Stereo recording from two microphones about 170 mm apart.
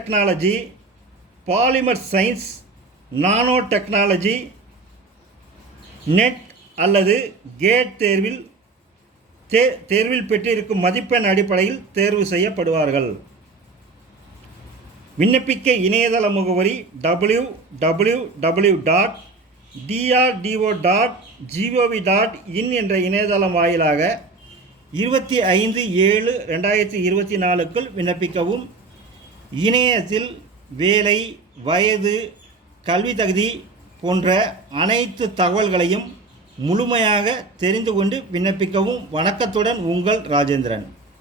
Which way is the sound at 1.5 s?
40° right (ahead or behind).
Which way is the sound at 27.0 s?
50° right (ahead or behind).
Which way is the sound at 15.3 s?
40° right (ahead or behind).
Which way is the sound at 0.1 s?
40° right (ahead or behind).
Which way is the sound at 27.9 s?
30° right (ahead or behind).